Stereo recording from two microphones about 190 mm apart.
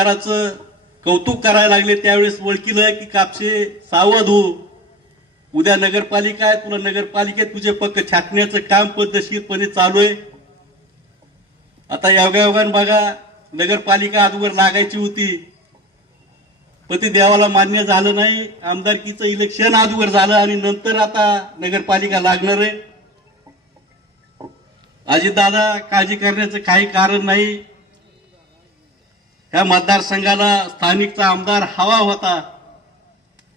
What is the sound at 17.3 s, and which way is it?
A man's voice, 15° right (ahead or behind).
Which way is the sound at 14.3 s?
20° right (ahead or behind).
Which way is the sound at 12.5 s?
20° right (ahead or behind).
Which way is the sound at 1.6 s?
15° right (ahead or behind).